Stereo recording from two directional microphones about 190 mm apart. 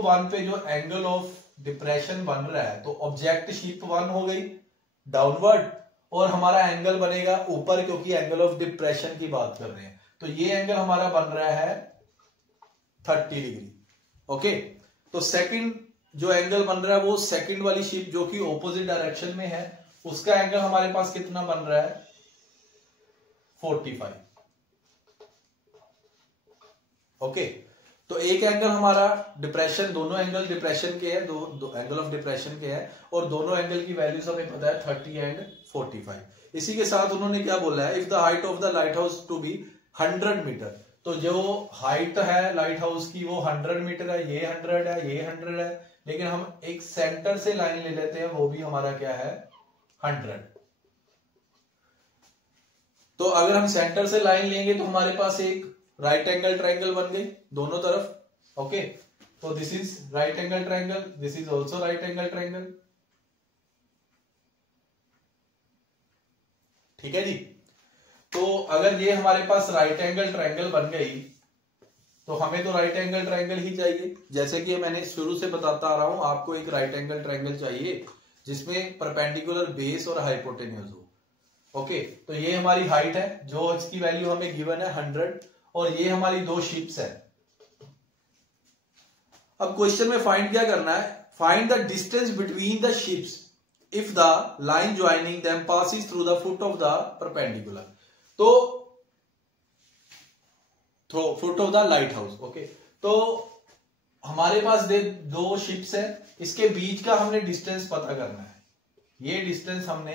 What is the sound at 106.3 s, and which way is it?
Speech, 10° right (ahead or behind).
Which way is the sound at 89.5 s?
15° right (ahead or behind).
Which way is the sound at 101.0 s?
30° right (ahead or behind).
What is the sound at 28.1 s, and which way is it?
A man's voice, 20° right (ahead or behind).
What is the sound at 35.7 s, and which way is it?
A man's voice, 20° right (ahead or behind).